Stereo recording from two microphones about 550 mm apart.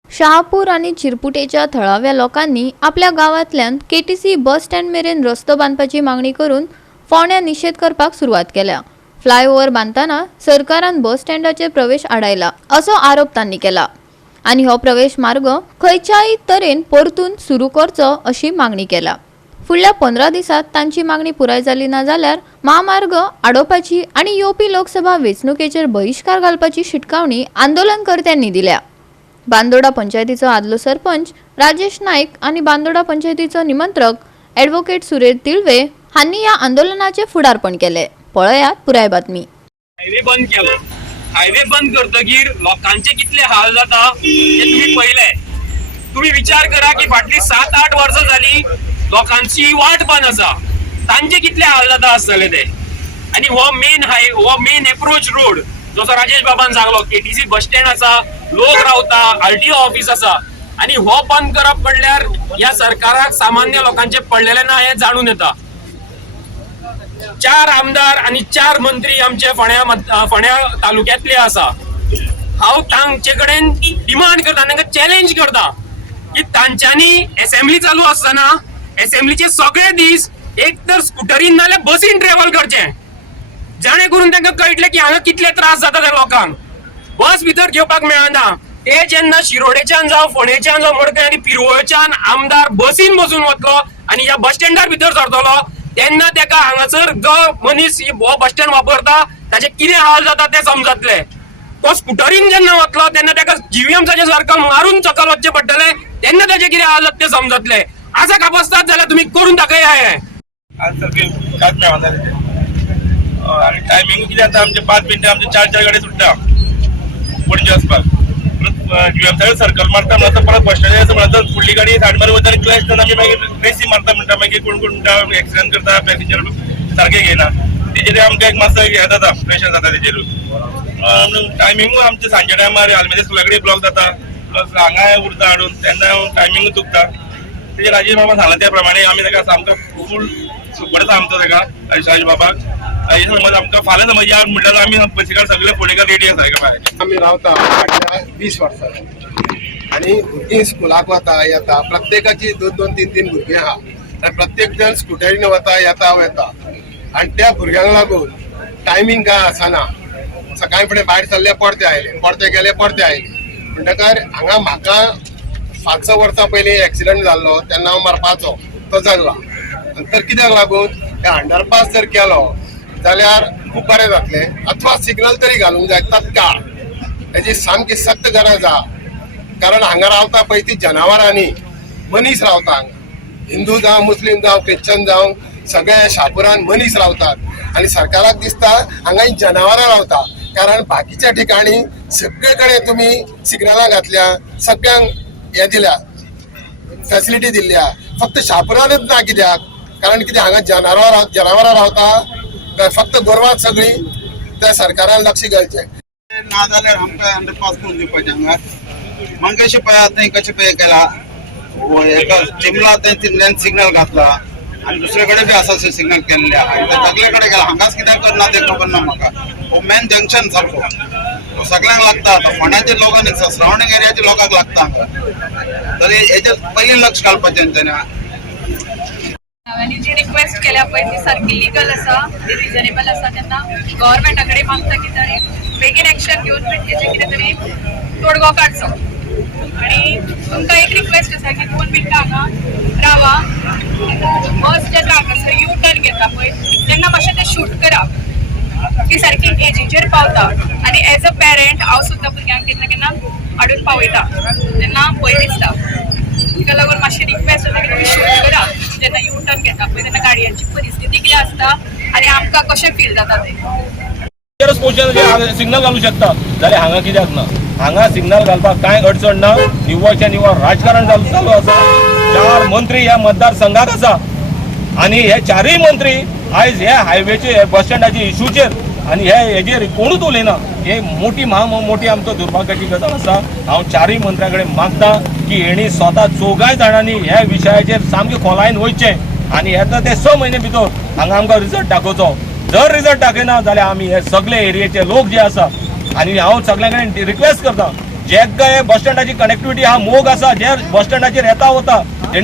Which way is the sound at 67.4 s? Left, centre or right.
Left.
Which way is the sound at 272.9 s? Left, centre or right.
Centre.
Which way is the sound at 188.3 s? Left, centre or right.
Left.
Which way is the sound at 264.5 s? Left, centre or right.
Centre.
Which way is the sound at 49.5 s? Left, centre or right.
Left.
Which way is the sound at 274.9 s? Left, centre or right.
Centre.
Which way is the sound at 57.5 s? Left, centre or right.
Left.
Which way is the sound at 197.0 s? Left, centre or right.
Left.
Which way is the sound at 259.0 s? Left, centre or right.
Left.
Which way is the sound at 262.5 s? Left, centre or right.
Left.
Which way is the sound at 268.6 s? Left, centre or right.
Centre.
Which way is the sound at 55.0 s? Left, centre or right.
Left.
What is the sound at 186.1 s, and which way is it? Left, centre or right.
Speech, left.